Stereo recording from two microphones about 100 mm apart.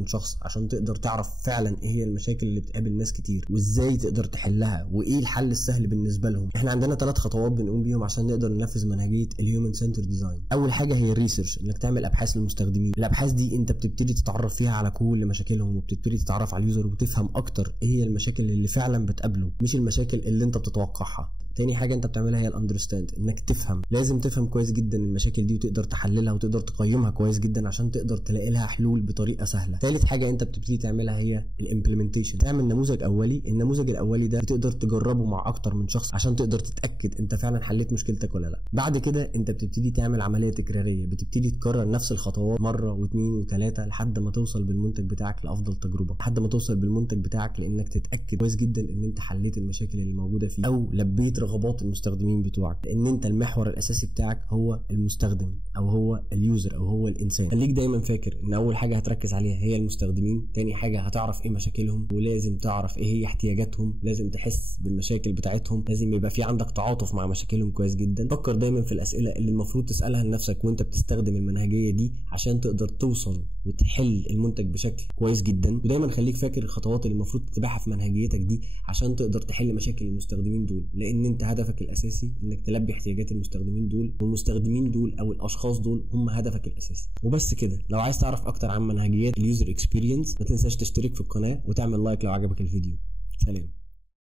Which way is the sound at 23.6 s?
45° right (ahead or behind).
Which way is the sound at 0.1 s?
40° right (ahead or behind).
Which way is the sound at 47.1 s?
50° right (ahead or behind).